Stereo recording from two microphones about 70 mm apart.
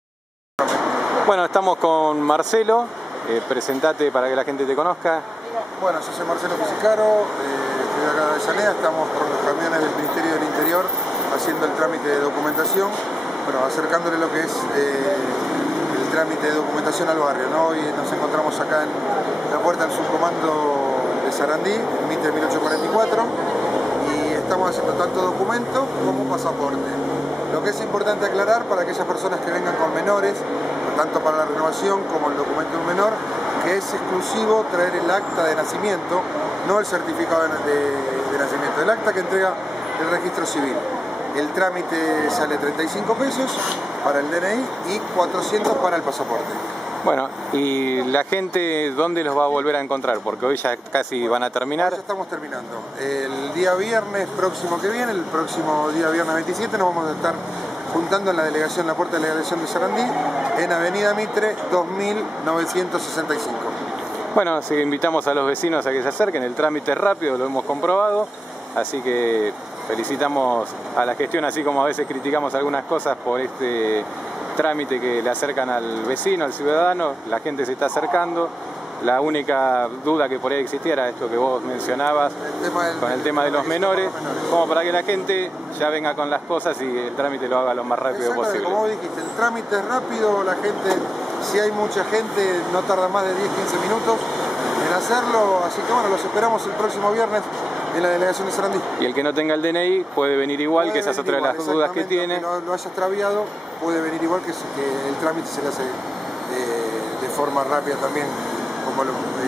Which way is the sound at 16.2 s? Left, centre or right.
Centre.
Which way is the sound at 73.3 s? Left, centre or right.
Left.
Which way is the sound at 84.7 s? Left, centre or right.
Left.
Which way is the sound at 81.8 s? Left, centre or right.
Left.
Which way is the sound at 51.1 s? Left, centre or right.
Centre.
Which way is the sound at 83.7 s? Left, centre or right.
Left.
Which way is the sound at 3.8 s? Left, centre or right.
Centre.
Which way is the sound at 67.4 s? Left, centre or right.
Centre.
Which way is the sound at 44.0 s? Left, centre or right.
Centre.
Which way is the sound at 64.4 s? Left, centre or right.
Left.